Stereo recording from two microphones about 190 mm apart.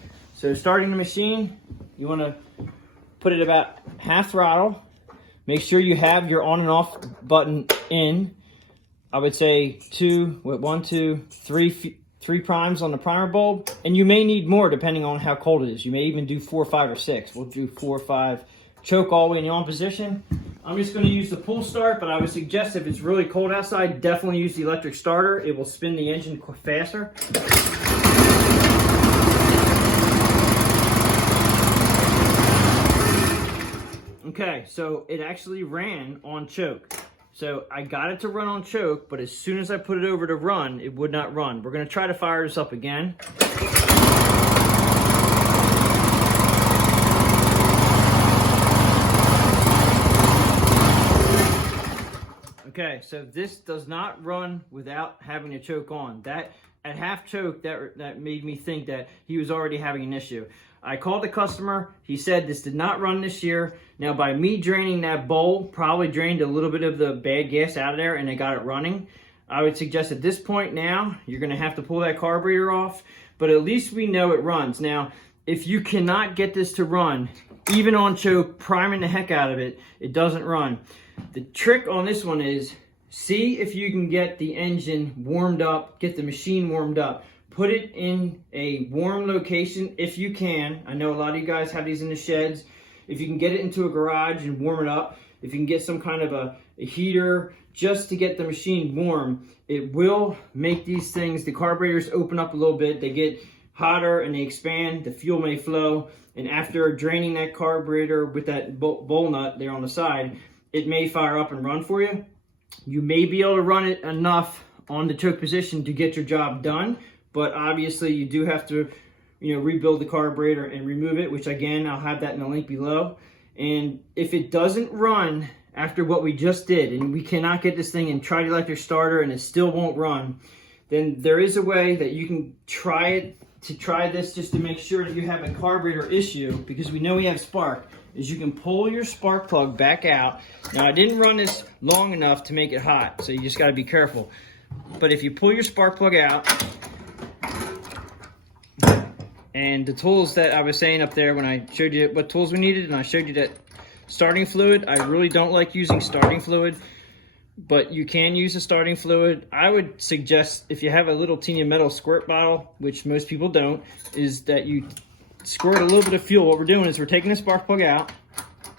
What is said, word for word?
So starting the machine, you want to put it about half throttle. Make sure you have your on and off button in. I would say two, one, two, three, three primes on the primer bulb, and you may need more depending on how cold it is. You may even do four, five, or six. We'll do four, five. Choke all the way in the on position. I'm just going to use the pull start, but I would suggest if it's really cold outside, definitely use the electric starter. It will spin the engine faster. Okay, so it actually ran on choke. So I got it to run on choke, but as soon as I put it over to run, it would not run. We're going to try to fire this up again. Okay, so this does not run without having a choke on. That at half choke, that that made me think that he was already having an issue. I called the customer. He said this did not run this year. Now, by me draining that bowl, probably drained a little bit of the bad gas out of there, and they got it running. I would suggest at this point now, you're going to have to pull that carburetor off, but at least we know it runs. Now, if you cannot get this to run, even on choke, priming the heck out of it, it doesn't run. The trick on this one is see if you can get the engine warmed up, get the machine warmed up. Put it in a warm location if you can. I know a lot of you guys have these in the sheds. If you can get it into a garage and warm it up, if you can get some kind of a, a heater just to get the machine warm, it will make these things, the carburetors open up a little bit. They get hotter and they expand, the fuel may flow, and after draining that carburetor with that bowl nut there on the side, it may fire up and run for you. You may be able to run it enough on the choke position to get your job done, but obviously you do have to, you know, rebuild the carburetor and remove it, which again, I'll have that in the link below. And if it doesn't run after what we just did, and we cannot get this thing and try the electric starter and it still won't run, then there is a way that you can try it, to try this just to make sure that you have a carburetor issue, because we know we have spark, is you can pull your spark plug back out. Now, I didn't run this long enough to make it hot, so you just gotta be careful. But if you pull your spark plug out, and the tools that I was saying up there when I showed you what tools we needed, and I showed you that starting fluid, I really don't like using starting fluid, but you can use a starting fluid. I would suggest, if you have a little teeny metal squirt bottle, which most people don't, is that you squirt a little bit of fuel. What we're doing is we're taking the spark plug out,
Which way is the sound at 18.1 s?
30° left (ahead or behind).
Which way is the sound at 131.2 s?
20° right (ahead or behind).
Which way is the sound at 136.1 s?
30° left (ahead or behind).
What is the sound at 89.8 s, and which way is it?
Speech, 15° right (ahead or behind).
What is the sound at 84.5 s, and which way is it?
Speech, 15° right (ahead or behind).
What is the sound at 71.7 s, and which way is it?
Speech, 15° right (ahead or behind).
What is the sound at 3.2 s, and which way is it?
Speech, 30° left (ahead or behind).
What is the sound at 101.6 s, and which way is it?
Speech, 15° right (ahead or behind).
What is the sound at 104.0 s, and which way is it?
Speech, 15° right (ahead or behind).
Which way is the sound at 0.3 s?
10° left (ahead or behind).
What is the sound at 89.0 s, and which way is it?
A man's voice, 5° right (ahead or behind).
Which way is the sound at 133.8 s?
5° right (ahead or behind).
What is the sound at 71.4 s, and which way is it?
Speech, centre (ahead or behind).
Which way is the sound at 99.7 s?
15° right (ahead or behind).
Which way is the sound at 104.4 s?
Centre (ahead or behind).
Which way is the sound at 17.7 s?
15° left (ahead or behind).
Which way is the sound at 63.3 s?
Centre (ahead or behind).